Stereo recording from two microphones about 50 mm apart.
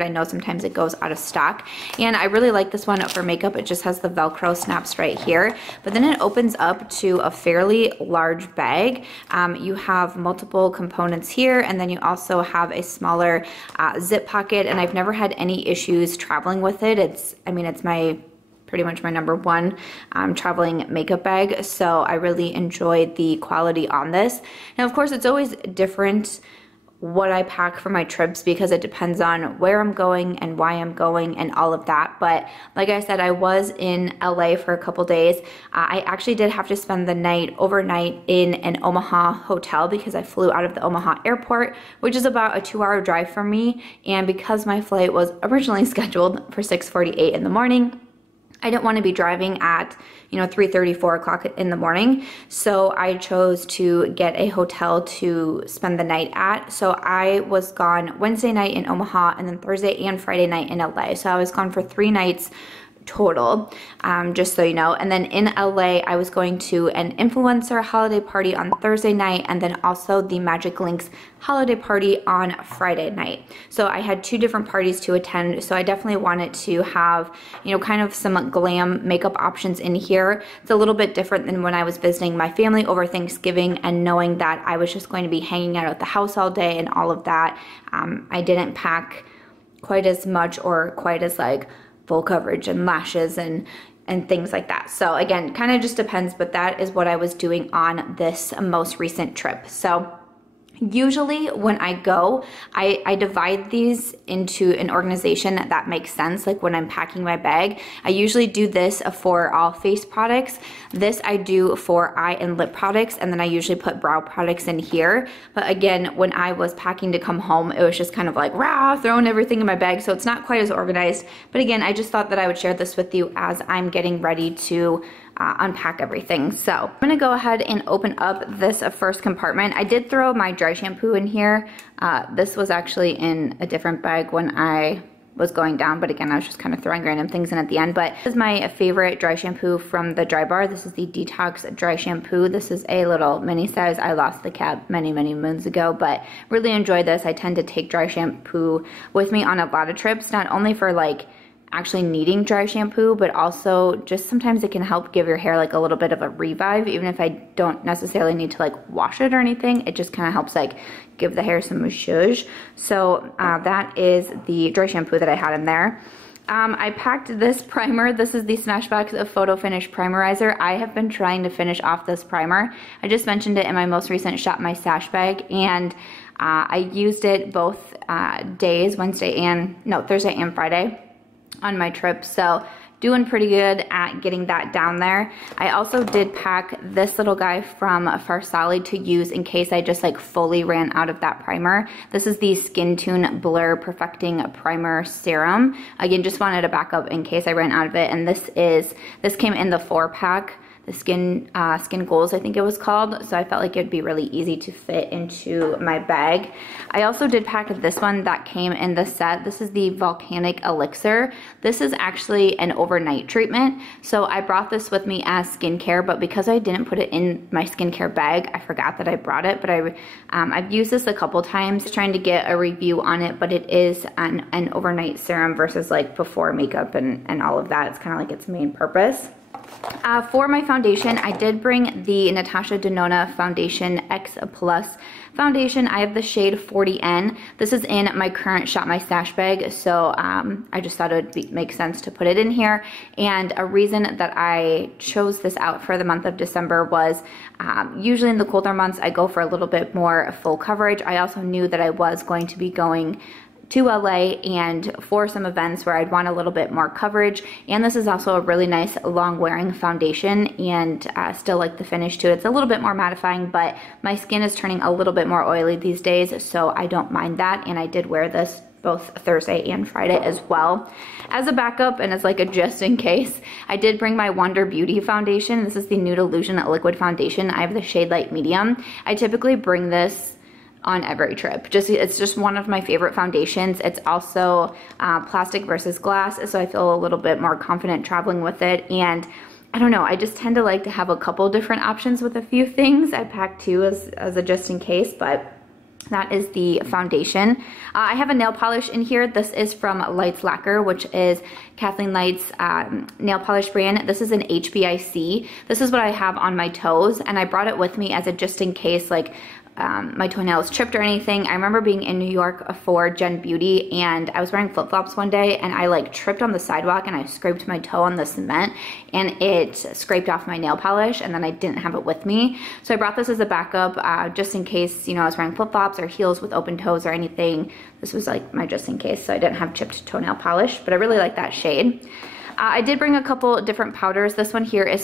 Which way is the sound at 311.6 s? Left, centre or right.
Centre.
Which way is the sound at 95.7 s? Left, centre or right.
Centre.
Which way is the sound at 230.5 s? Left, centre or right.
Left.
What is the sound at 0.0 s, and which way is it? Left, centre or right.
A woman's voice, centre.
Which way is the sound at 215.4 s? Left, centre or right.
Left.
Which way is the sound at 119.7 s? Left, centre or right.
Centre.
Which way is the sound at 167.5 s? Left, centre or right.
Left.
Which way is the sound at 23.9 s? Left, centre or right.
Centre.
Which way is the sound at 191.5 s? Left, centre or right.
Left.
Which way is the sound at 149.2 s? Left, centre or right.
Left.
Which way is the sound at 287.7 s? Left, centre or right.
Left.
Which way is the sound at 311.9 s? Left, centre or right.
Left.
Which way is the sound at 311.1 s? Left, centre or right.
Left.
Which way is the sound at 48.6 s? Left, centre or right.
Centre.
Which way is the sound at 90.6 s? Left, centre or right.
Centre.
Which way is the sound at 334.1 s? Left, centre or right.
Left.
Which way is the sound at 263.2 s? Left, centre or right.
Left.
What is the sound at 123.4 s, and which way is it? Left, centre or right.
Speech, left.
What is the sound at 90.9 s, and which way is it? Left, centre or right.
A woman's voice, centre.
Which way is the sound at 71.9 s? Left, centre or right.
Centre.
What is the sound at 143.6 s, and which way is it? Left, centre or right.
A woman's voice, left.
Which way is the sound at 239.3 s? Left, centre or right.
Left.